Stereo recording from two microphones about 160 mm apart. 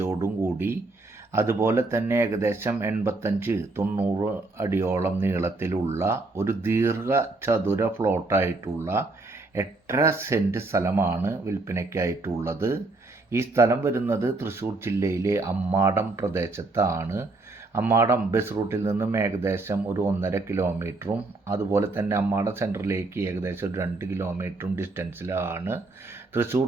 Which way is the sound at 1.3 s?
15° right (ahead or behind).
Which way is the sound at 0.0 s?
15° right (ahead or behind).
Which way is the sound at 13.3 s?
15° right (ahead or behind).